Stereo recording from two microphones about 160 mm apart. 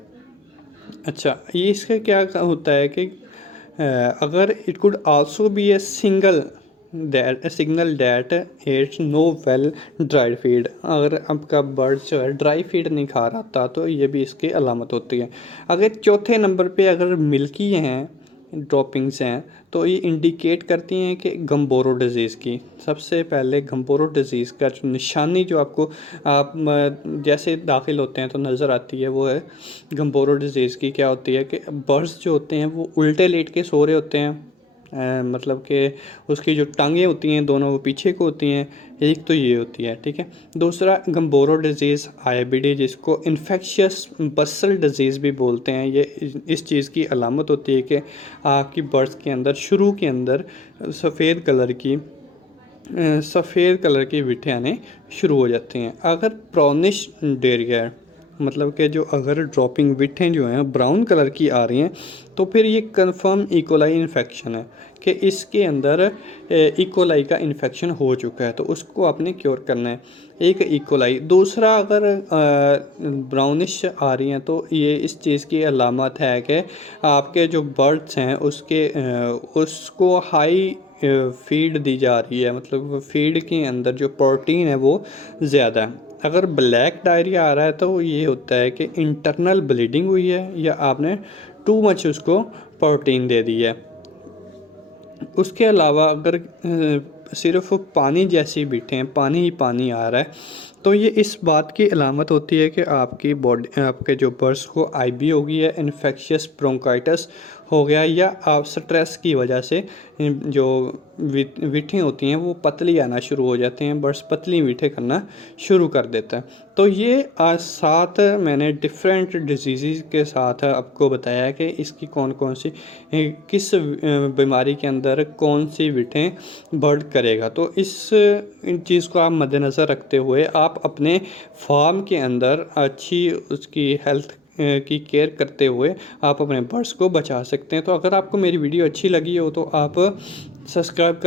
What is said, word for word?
अच्छा, ये इसका क्या होता है कि अगर it could also be a single that signal that it's no well dry feed. अगर आपका बर्ड जो है ड्राई फीड नहीं खा रहा था तो ये भी इसकी अलामत होती है। अगर चौथे नंबर पे अगर मिल्की हैं ड्रॉपिंग्स हैं तो ये इंडिकेट करती हैं कि गम्बोरो डिज़ीज़ की। सबसे पहले गम्बोरो डिज़ीज़ का जो निशानी जो आपको आप जैसे दाखिल होते हैं तो नज़र आती है वो है गम्बोरो डिज़ीज़ की। क्या होती है कि बर्ड्स जो होते हैं वो उल्टे लेट के सो रहे होते हैं, आ, मतलब कि उसकी जो टांगें होती हैं दोनों वो पीछे को होती हैं। एक तो ये होती है, ठीक है। दूसरा गम्बोरो डिज़ीज़ आई बी डी जिसको इन्फेक्शियस बसल डिज़ीज़ भी बोलते हैं, ये इस चीज़ की अलामत होती है कि आपकी बर्ड्स के अंदर शुरू के अंदर सफ़ेद कलर की सफ़ेद कलर की बिठे आने शुरू हो जाते हैं। अगर ब्राउनिश डेरिया मतलब कि जो अगर ड्रॉपिंग बिठें जो हैं ब्राउन कलर की आ रही हैं तो फिर ये कंफर्म इकोलाई इन्फेक्शन है कि इसके अंदर इकोलाई का इन्फेक्शन हो चुका है, तो उसको आपने क्योर करना है। एक इकोलाई। दूसरा अगर ब्राउनिश आ रही हैं तो ये इस चीज़ की अलामत है कि आपके जो बर्ड्स हैं उसके उसको हाई फीड दी जा रही है, मतलब फीड के अंदर जो प्रोटीन है वो ज़्यादा है। अगर ब्लैक डायरिया आ रहा है तो ये होता है कि इंटरनल ब्लीडिंग हुई है या आपने टू मच उसको प्रोटीन दे दी है। उसके अलावा अगर सिर्फ पानी जैसी बिठे हैं, पानी ही पानी आ रहा है तो ये इस बात की अलामत होती है कि आपकी बॉडी आपके जो बर्ड्स को आई बी हो गई है, इन्फेक्शियस ब्रोंकाइटिस हो गया, या आप स्ट्रेस की वजह से जो विठें होती हैं वो पतली आना शुरू हो जाते हैं, बर्ड्स पतली विठें करना शुरू कर देता है। तो ये आज सात मैंने डिफरेंट डिजीज़ के साथ आपको बताया कि इसकी कौन कौन सी किस बीमारी के अंदर कौन सी विठें बर्ड करेगा। तो इस इन चीज़ को आप मद्देनज़र रखते हुए आप अपने फार्म के अंदर अच्छी उसकी हेल्थ की केयर करते हुए आप अपने बर्ड्स को बचा सकते हैं। तो अगर आपको मेरी वीडियो अच्छी लगी हो तो आप सब्सक्राइब कर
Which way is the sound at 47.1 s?
50° left (ahead or behind).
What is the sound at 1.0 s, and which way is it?
Speech, 45° left (ahead or behind).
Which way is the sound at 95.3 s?
45° left (ahead or behind).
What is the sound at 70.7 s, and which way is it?
A man's voice, 45° left (ahead or behind).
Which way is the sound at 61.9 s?
35° left (ahead or behind).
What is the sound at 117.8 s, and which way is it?
Speech, 40° left (ahead or behind).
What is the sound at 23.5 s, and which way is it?
Speech, 35° left (ahead or behind).